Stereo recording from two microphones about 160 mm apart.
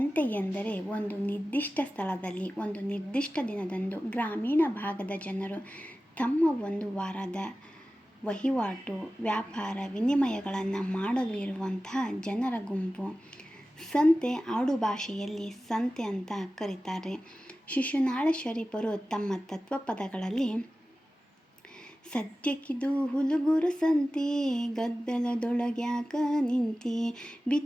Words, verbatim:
ಸಂತೆ ಎಂದರೆ ಒಂದು ನಿರ್ದಿಷ್ಟ ಸ್ಥಳದಲ್ಲಿ ಒಂದು ನಿರ್ದಿಷ್ಟ ದಿನದಂದು ಗ್ರಾಮೀಣ ಭಾಗದ ಜನರು ತಮ್ಮ ಒಂದು ವಾರದ ವಹಿವಾಟು, ವ್ಯಾಪಾರ, ವಿನಿಮಯಗಳನ್ನು ಮಾಡಲು ಇರುವಂತಹ ಜನರ ಗುಂಪು. ಸಂತೆ ಆಡುಭಾಷೆಯಲ್ಲಿ ಸಂತೆ ಅಂತ ಕರೀತಾರೆ. ಶಿಶುನಾಳ ಶರೀಫರು ತಮ್ಮ ತತ್ವಪದಗಳಲ್ಲಿ ಸದ್ಯಕ್ಕಿದು ಹುಲುಗುರು ಸಂತೆ, ಗದ್ದಲದೊಳಗ್ಯಾಕ ನಿಂತಿ,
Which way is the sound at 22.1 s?
5° left (ahead or behind).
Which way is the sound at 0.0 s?
10° left (ahead or behind).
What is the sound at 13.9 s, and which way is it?
A woman's voice, 5° left (ahead or behind).